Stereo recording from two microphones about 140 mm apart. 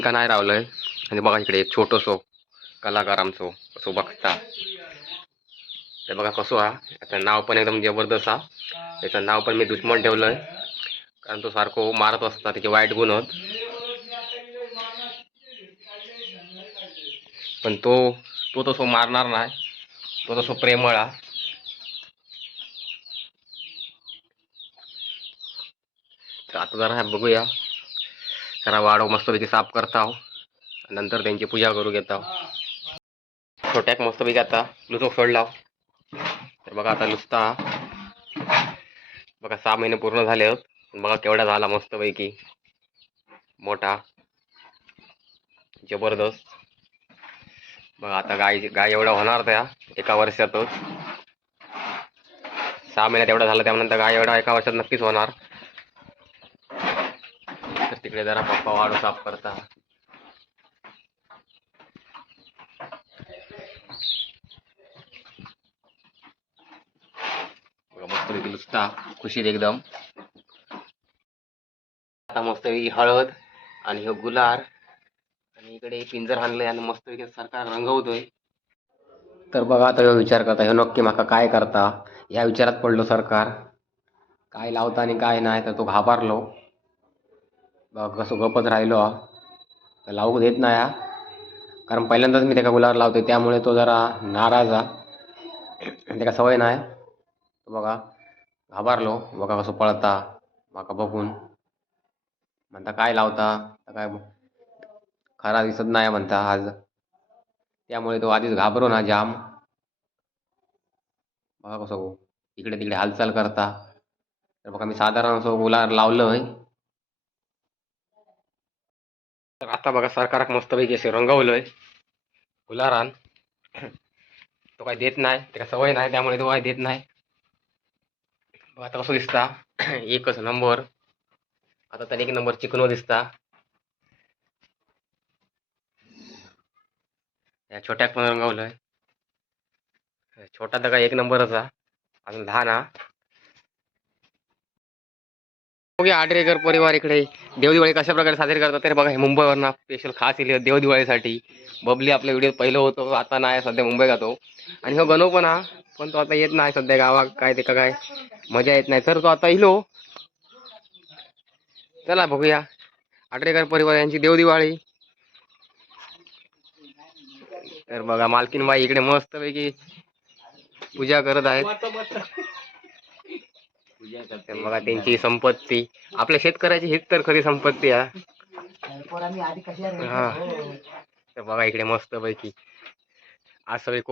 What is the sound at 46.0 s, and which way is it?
Speech, centre (ahead or behind).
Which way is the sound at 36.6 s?
Centre (ahead or behind).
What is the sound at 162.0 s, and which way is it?
Speech, 5° right (ahead or behind).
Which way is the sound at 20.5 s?
Centre (ahead or behind).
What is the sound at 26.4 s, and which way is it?
A man's voice, 5° right (ahead or behind).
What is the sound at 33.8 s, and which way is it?
A man's voice, 10° right (ahead or behind).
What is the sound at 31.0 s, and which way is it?
Speech, centre (ahead or behind).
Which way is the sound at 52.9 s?
25° right (ahead or behind).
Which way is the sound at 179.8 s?
5° left (ahead or behind).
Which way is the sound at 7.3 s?
30° right (ahead or behind).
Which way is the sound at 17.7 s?
30° right (ahead or behind).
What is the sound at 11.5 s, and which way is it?
Speech, 30° right (ahead or behind).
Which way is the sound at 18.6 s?
10° right (ahead or behind).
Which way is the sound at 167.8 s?
15° right (ahead or behind).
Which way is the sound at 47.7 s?
5° right (ahead or behind).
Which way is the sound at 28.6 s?
5° right (ahead or behind).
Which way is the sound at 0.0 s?
25° right (ahead or behind).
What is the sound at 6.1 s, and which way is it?
A man's voice, 20° right (ahead or behind).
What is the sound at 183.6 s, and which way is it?
Speech, 20° right (ahead or behind).